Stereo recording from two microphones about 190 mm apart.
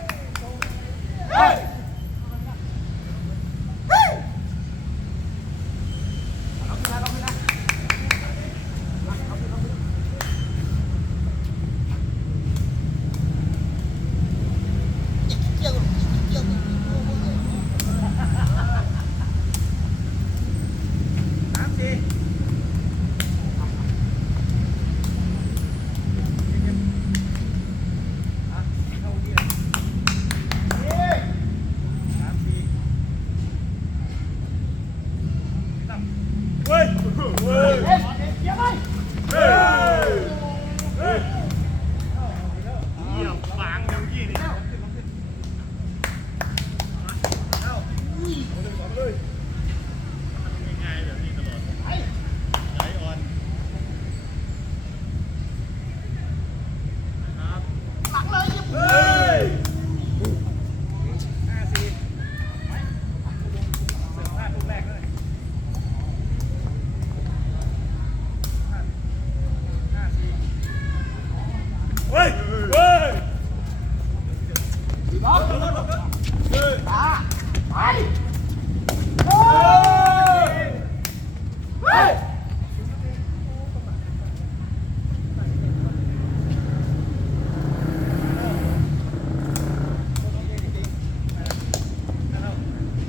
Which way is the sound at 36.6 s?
15° left (ahead or behind).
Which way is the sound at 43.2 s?
5° right (ahead or behind).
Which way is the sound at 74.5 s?
15° right (ahead or behind).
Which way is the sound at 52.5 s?
15° left (ahead or behind).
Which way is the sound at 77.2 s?
15° left (ahead or behind).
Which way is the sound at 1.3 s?
5° left (ahead or behind).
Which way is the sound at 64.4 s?
15° left (ahead or behind).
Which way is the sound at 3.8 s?
20° left (ahead or behind).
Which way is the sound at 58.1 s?
20° left (ahead or behind).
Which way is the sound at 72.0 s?
15° left (ahead or behind).